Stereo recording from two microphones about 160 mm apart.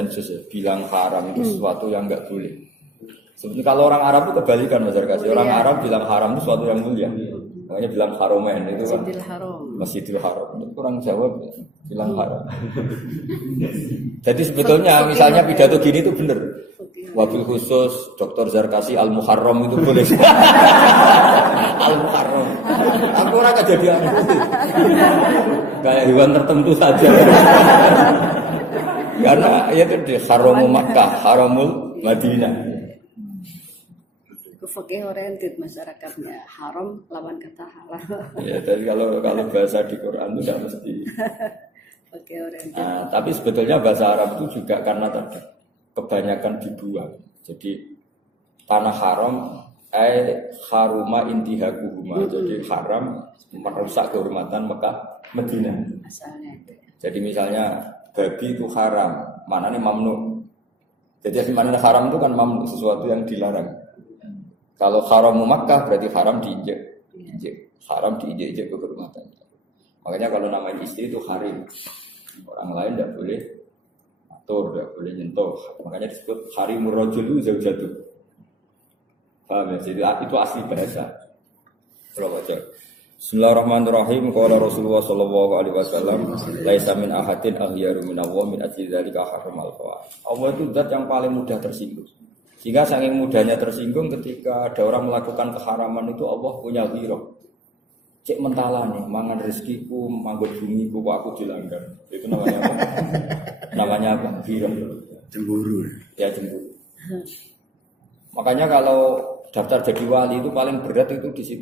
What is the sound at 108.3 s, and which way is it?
A man's voice, 50° right (ahead or behind).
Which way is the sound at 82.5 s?
50° right (ahead or behind).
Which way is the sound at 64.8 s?
50° right (ahead or behind).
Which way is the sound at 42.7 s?
50° right (ahead or behind).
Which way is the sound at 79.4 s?
55° right (ahead or behind).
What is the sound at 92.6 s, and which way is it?
A man's voice, 45° right (ahead or behind).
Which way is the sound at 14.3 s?
45° right (ahead or behind).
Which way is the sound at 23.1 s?
45° right (ahead or behind).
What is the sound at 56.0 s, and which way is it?
A woman's voice, 10° left (ahead or behind).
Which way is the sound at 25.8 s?
50° right (ahead or behind).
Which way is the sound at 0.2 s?
45° right (ahead or behind).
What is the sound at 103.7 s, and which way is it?
A man's voice, 50° right (ahead or behind).